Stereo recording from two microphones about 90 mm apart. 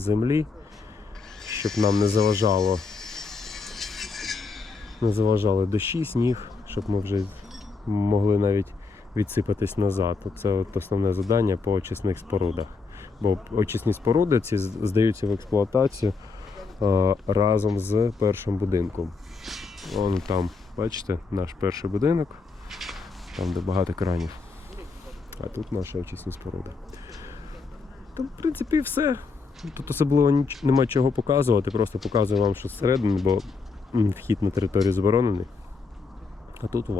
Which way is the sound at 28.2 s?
35° right (ahead or behind).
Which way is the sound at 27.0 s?
35° right (ahead or behind).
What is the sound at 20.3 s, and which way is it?
Speech, 40° right (ahead or behind).